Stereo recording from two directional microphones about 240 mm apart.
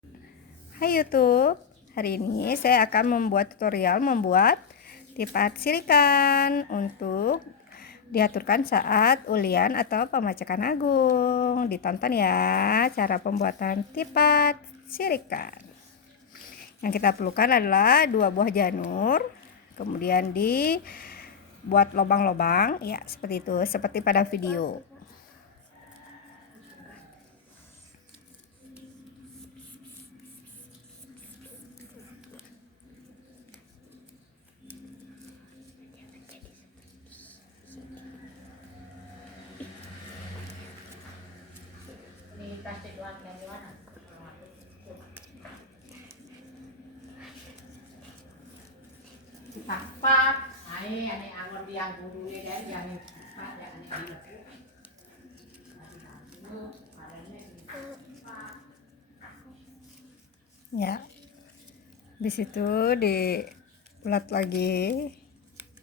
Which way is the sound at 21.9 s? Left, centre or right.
Left.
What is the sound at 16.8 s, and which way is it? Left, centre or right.
A woman's voice, left.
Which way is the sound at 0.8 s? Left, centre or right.
Left.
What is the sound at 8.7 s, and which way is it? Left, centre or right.
A woman's voice, left.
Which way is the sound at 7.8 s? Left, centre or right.
Left.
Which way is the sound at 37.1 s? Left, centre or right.
Centre.